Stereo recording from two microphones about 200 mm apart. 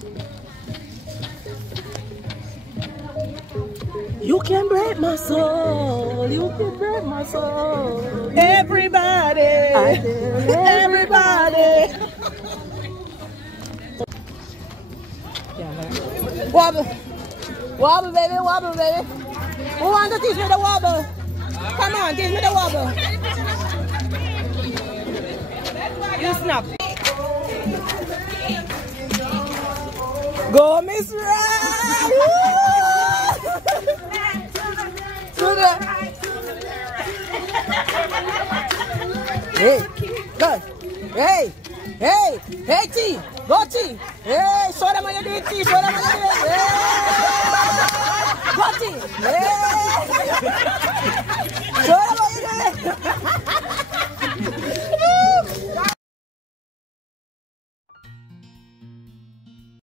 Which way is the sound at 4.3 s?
10° right (ahead or behind).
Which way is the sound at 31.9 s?
15° right (ahead or behind).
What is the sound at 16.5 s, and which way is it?
A man's voice, 10° right (ahead or behind).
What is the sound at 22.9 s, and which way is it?
Chatter, 5° right (ahead or behind).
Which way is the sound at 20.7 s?
10° right (ahead or behind).